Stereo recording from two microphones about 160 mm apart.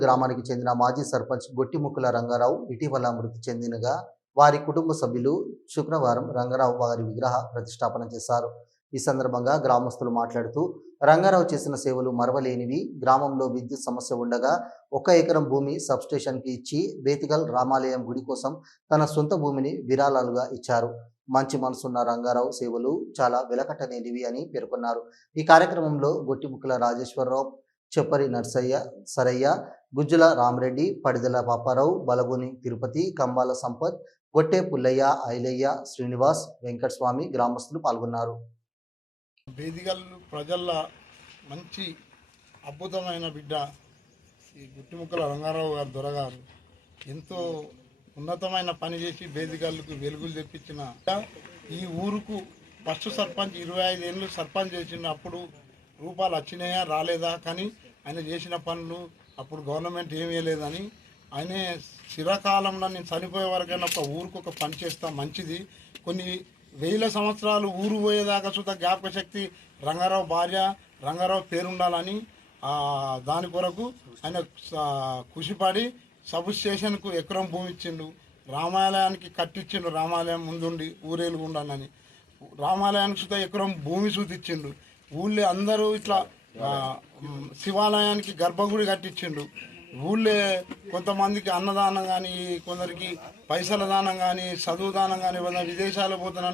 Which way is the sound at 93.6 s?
15° right (ahead or behind).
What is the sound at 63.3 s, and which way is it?
Speech, 15° right (ahead or behind).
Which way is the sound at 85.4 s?
15° right (ahead or behind).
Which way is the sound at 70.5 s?
15° left (ahead or behind).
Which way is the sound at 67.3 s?
15° right (ahead or behind).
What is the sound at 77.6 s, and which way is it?
A man's voice, 15° left (ahead or behind).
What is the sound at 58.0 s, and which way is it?
A man's voice, 15° left (ahead or behind).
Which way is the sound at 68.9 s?
10° left (ahead or behind).